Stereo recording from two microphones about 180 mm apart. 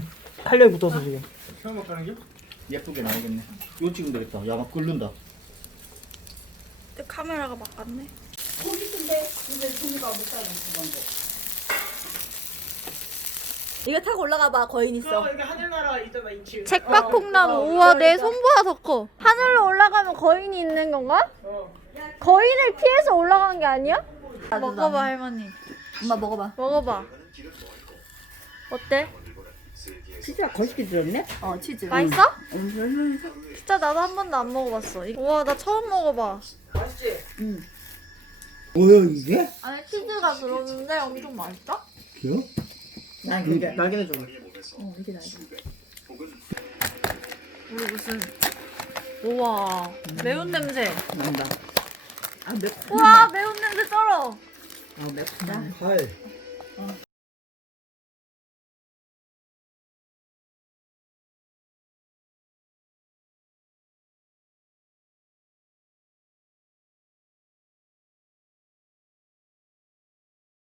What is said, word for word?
탄력이 붙어서 지금. 처음 가는 게 예쁘게 나오겠네. 이거 찍으면 되겠다. 야, 막 끓는다. 근데 카메라가 막 갔네. 고기 근데 근데 고기가 못 살았어 방금. 이거 타고 올라가봐. 거인 있어. 여기 하늘나라 있잖아 이 층. 책박콩나무. 어, 우와, 내 손보다 더 커. 하늘로 올라가면 거인이 있는 건가? 어. 거인을 피해서 올라간 게 아니야? 아, 먹어봐 할머니. 엄마 먹어봐. 먹어봐. 어때? 치즈가 거시기 들었네? 어 치즈. 맛있어? 응. 진짜 나도 한 번도 안 먹어봤어. 우와, 나 처음 먹어봐. 맛있지? 응. 뭐야 이게? 안에 치즈가 들었는데 엄청 맛있다? 그래요? 난 이게 날개는 좀. 어 이게 날개. 우리 무슨. 우와 음. 매운 냄새. 난다. 아 매. 우와 매운 냄새 떨어. 아 맵다. 헐. 어.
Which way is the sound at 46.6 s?
15° left (ahead or behind).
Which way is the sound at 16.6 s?
Centre (ahead or behind).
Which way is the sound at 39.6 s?
20° right (ahead or behind).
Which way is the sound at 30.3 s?
40° left (ahead or behind).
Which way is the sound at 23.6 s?
15° right (ahead or behind).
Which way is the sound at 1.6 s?
35° right (ahead or behind).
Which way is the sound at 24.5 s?
Centre (ahead or behind).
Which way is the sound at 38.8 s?
55° right (ahead or behind).